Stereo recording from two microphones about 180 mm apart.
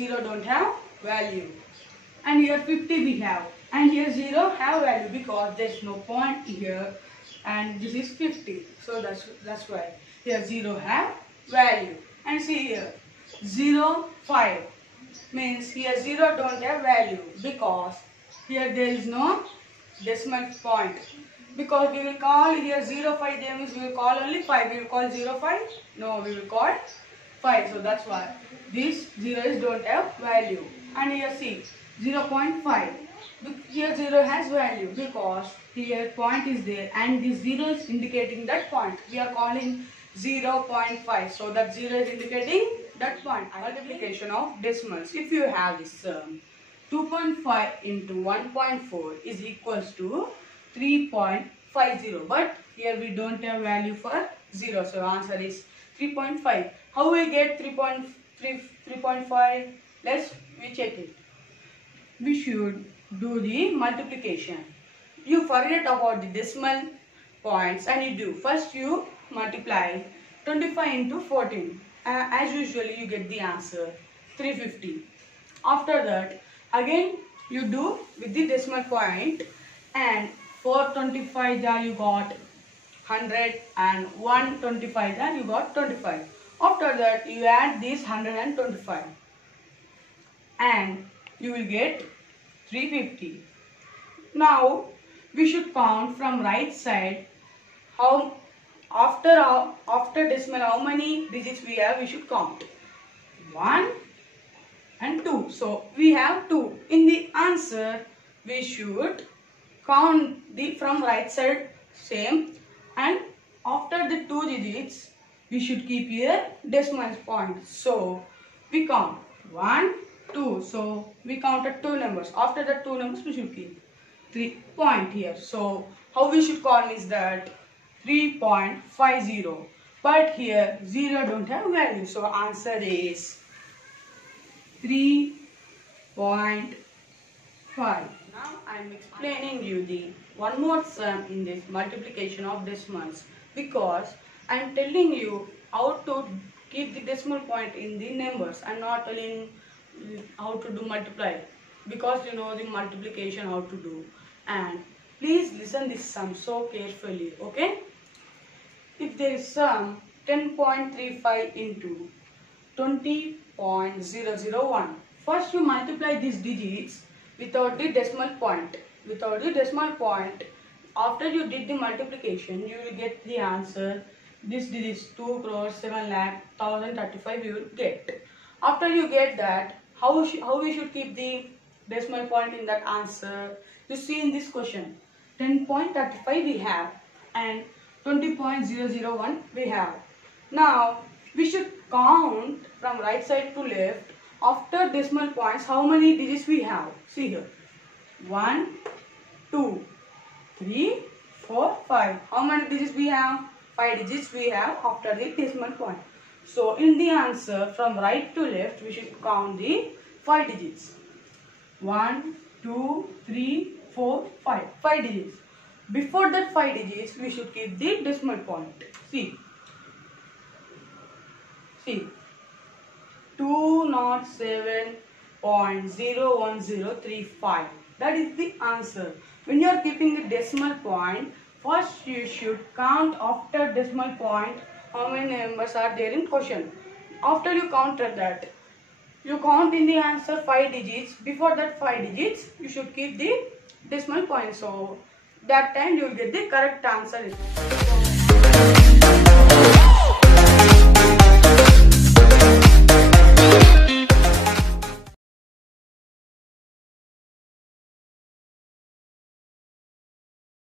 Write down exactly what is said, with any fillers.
zero don't have value. And here fifty we have. And here zero have value because there's no point here. And this is fifty. So that's, that's why here zero have value. And see here zero, five. Means here zero don't have value because here there is no decimal point. Because we will call here zero, five, there means we will call only five. We will call zero, five. No, we will call five. So that's why these zeros don't have value. And here see zero point five. Here zero has value because here point is there and this zero is indicating that point. We are calling zero point five. So that zero is indicating that point. Multiplication of decimals. If you have this um, two point five into one point four is equals to three point five zero. But here we don't have value for zero. So answer is three point five. How we get three point five? Let's we check it. We should do the multiplication. You forget about the decimal points and you do. First you multiply twenty-five into fourteen. Uh, as usually you get the answer three hundred fifty. After that again you do with the decimal point and four twenty-five there you got one hundred and one twenty-five there you got twenty-five. After that you add this one hundred twenty-five and you will get three hundred fifty. Now we should count from right side how after after decimal how many digits we have. We should count one and two. So we have two. In the answer we should count the from right side same and after the two digits we should keep here decimal point. So we count one, two. So we counted two numbers. After the two numbers we should keep three point here. So how we should call is that three point five zero. But here zero don't have value. So answer is three point five. Now I am explaining you the one more sum in this multiplication of decimals because I am telling you how to keep the decimal point in the numbers and not only in how to do multiply, because you know the multiplication how to do. And please listen this sum so carefully, okay? If there is sum ten point three five into twenty point zero zero one, first you multiply these digits without the decimal point. Without the decimal point, after you did the multiplication, you will get the answer. This digits two crores seven lakh one thousand thirty-five you will get. After you get that, how, how we should keep the decimal point in that answer? You see in this question, ten point three five we have and twenty point zero zero one we have. Now we should count from right side to left. After decimal points, how many digits we have? See here. one, two, three, four, five. How many digits we have? five digits we have after the decimal point. So in the answer from right to left, we should count the five digits. one, two, three, four, five. five digits. Before that five digits, we should keep the decimal point. See. See. two hundred seven point zero one zero three five. That is the answer. When you are keeping the decimal point, first you should count after decimal point how many numbers are there in question. After you counted that, you count in the answer five digits. Before that five digits, you should keep the decimal point. So that time you will get the correct answer.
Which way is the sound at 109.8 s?
10° right (ahead or behind).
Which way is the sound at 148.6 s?
15° right (ahead or behind).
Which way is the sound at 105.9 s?
5° right (ahead or behind).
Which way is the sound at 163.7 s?
20° right (ahead or behind).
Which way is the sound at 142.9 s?
15° right (ahead or behind).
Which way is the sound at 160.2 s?
20° right (ahead or behind).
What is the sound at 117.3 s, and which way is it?
A woman's voice, 5° right (ahead or behind).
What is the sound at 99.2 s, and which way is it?
Speech, 10° right (ahead or behind).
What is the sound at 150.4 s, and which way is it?
Speech, 5° right (ahead or behind).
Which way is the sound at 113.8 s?
5° right (ahead or behind).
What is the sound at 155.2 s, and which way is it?
A woman's voice, 15° right (ahead or behind).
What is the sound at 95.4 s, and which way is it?
A woman's voice, centre (ahead or behind).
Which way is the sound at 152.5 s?
10° right (ahead or behind).